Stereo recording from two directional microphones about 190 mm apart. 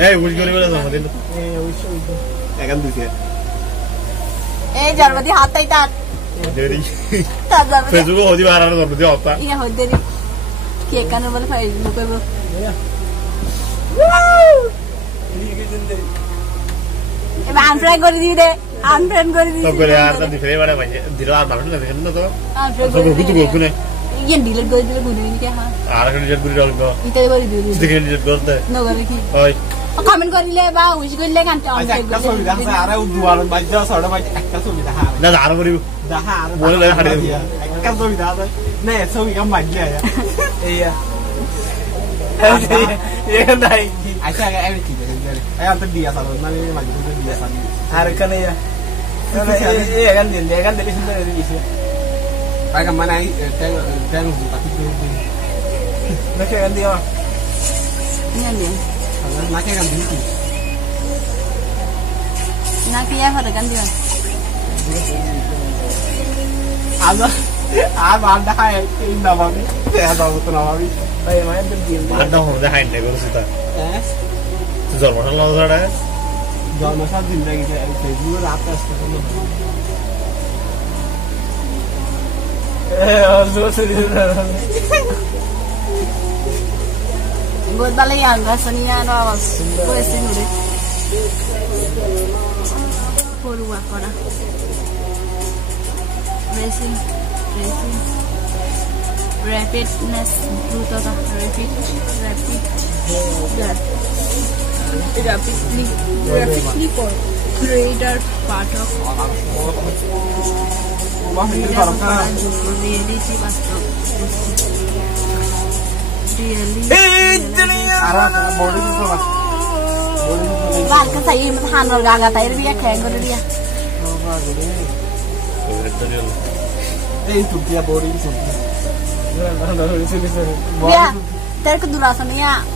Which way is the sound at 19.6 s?
60° right (ahead or behind).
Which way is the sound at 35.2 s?
60° right (ahead or behind).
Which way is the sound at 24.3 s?
20° right (ahead or behind).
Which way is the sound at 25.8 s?
55° right (ahead or behind).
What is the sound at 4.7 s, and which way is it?
A woman's voice, 20° right (ahead or behind).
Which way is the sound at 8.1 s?
60° right (ahead or behind).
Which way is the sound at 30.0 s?
20° right (ahead or behind).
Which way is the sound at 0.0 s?
60° right (ahead or behind).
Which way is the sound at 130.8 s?
15° right (ahead or behind).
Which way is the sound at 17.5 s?
15° right (ahead or behind).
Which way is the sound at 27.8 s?
60° right (ahead or behind).